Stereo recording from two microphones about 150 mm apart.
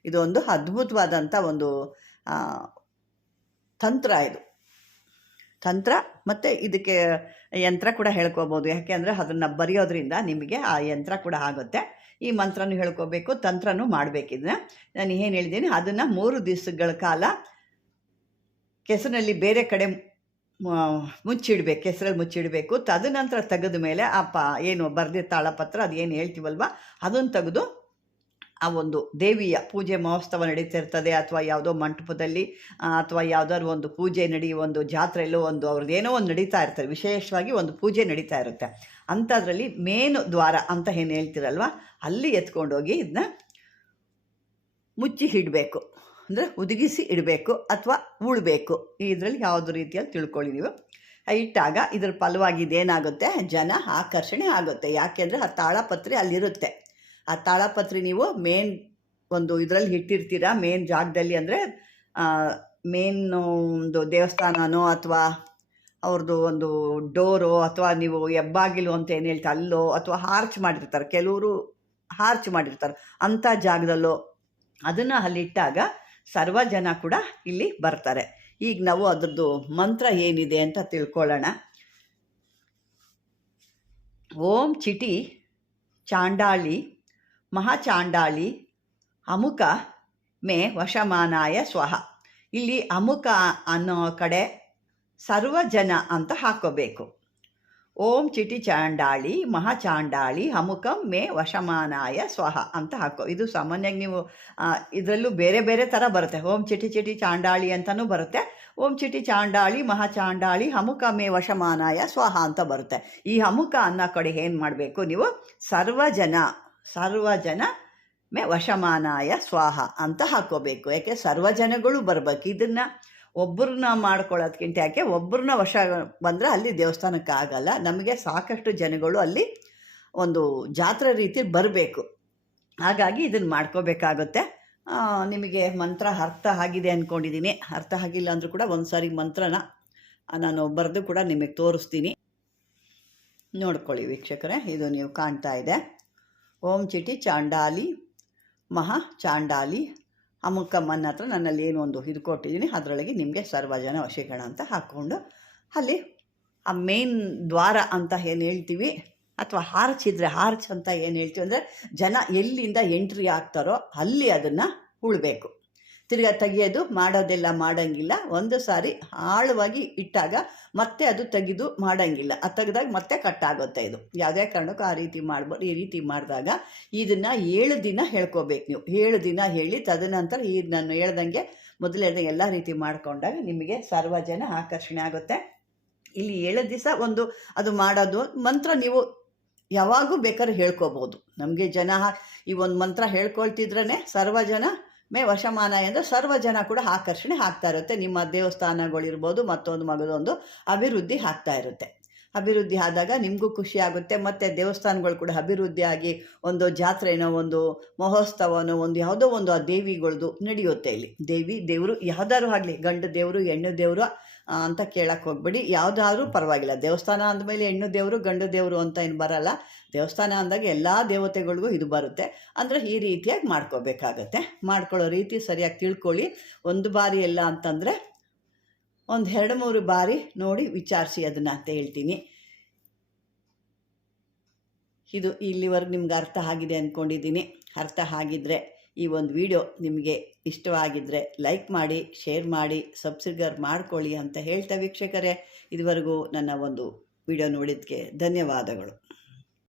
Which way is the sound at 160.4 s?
15° left (ahead or behind).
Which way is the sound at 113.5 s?
10° left (ahead or behind).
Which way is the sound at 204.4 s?
25° left (ahead or behind).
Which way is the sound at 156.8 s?
Centre (ahead or behind).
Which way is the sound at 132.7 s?
15° left (ahead or behind).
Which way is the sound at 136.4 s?
Centre (ahead or behind).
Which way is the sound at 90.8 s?
5° left (ahead or behind).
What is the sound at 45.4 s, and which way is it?
Speech, 20° left (ahead or behind).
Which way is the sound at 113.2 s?
15° left (ahead or behind).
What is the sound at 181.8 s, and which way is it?
Speech, 25° left (ahead or behind).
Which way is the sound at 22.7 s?
Centre (ahead or behind).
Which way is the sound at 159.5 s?
10° right (ahead or behind).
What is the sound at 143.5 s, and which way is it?
Speech, 35° left (ahead or behind).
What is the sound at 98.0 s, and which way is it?
Speech, 5° left (ahead or behind).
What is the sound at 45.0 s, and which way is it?
A man's voice, 10° left (ahead or behind).